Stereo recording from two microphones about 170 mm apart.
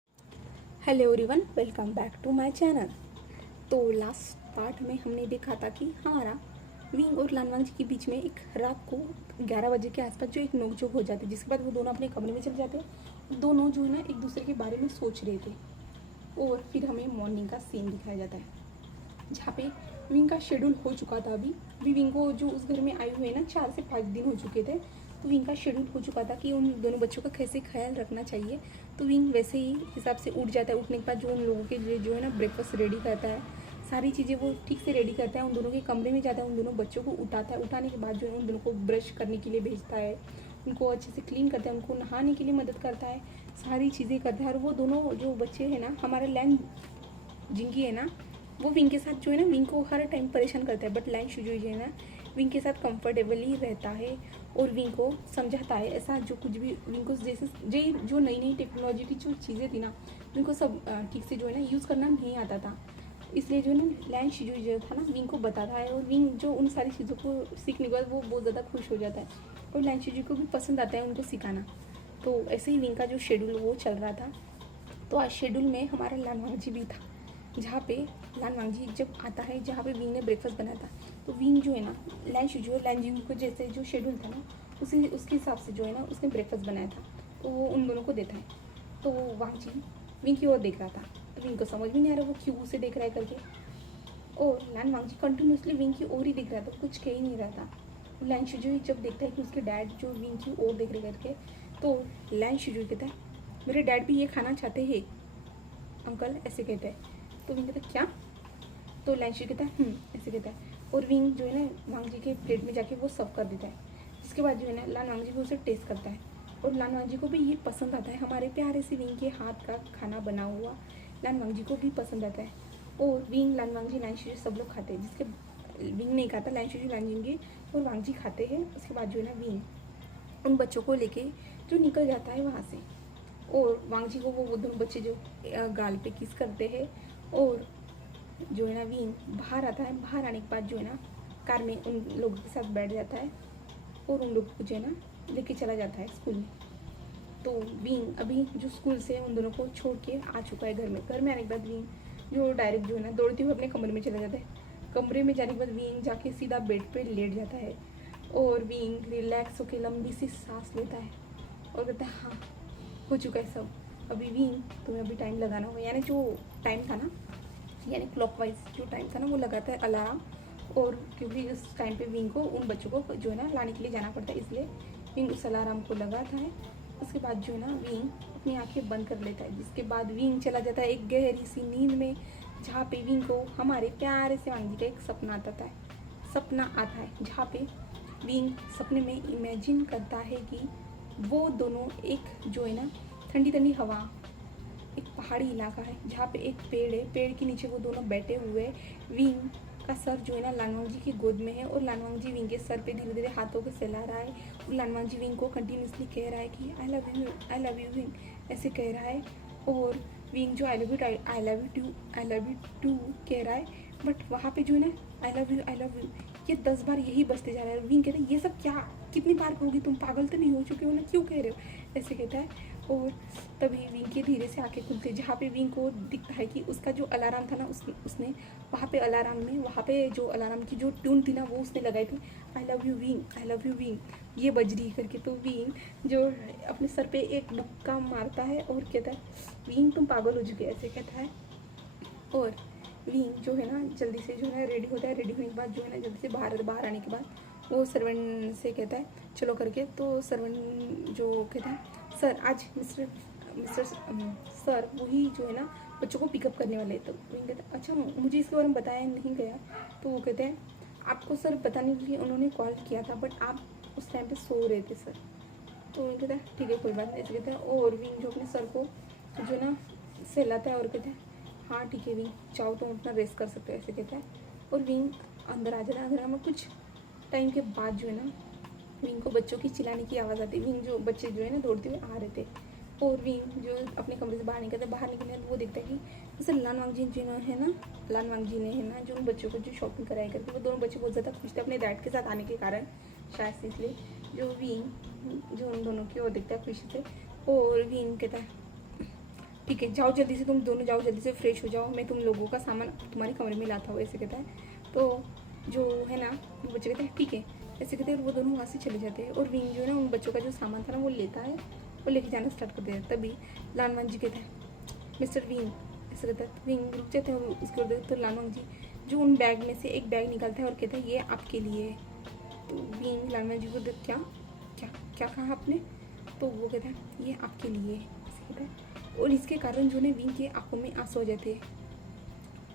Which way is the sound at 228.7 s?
60° right (ahead or behind).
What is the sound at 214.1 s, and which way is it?
A woman's voice, 55° right (ahead or behind).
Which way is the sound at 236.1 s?
55° right (ahead or behind).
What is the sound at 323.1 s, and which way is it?
A woman's voice, 55° right (ahead or behind).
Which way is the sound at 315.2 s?
55° right (ahead or behind).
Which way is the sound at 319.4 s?
55° right (ahead or behind).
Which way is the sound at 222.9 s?
55° right (ahead or behind).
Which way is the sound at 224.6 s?
60° right (ahead or behind).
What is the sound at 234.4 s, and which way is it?
A woman's voice, 60° right (ahead or behind).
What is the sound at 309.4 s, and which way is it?
A woman's voice, 55° right (ahead or behind).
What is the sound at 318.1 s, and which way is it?
A woman's voice, 55° right (ahead or behind).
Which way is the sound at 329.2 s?
55° right (ahead or behind).